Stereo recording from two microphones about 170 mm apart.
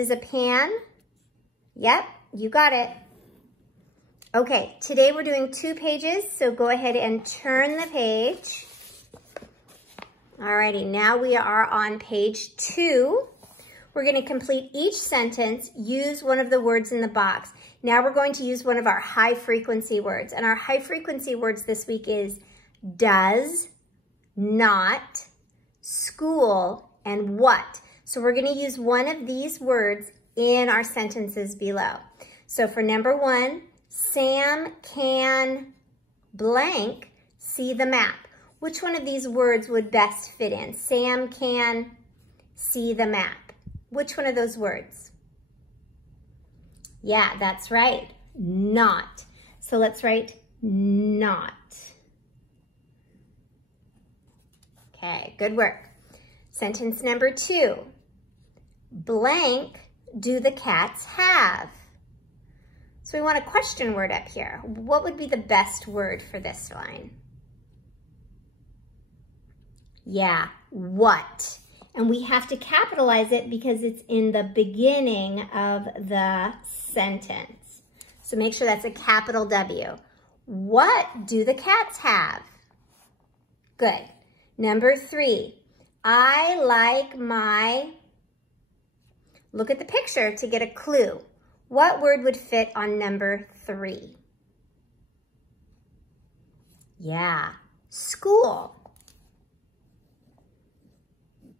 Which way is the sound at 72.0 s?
40° left (ahead or behind).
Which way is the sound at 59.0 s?
20° left (ahead or behind).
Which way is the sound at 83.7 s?
20° left (ahead or behind).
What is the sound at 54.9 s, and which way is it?
A woman's voice, 30° left (ahead or behind).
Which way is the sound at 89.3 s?
20° left (ahead or behind).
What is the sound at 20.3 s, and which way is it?
A woman's voice, 20° left (ahead or behind).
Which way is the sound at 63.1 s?
25° left (ahead or behind).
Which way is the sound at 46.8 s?
25° left (ahead or behind).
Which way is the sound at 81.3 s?
25° left (ahead or behind).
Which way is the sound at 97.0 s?
25° left (ahead or behind).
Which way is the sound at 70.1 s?
30° left (ahead or behind).